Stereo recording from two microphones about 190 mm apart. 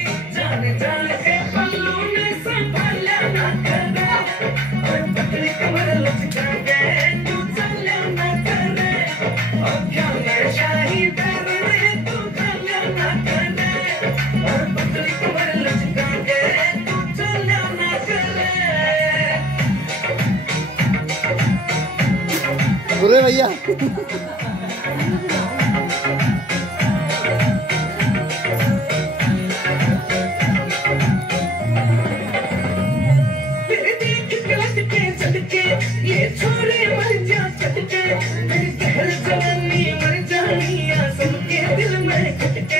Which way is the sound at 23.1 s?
25° right (ahead or behind).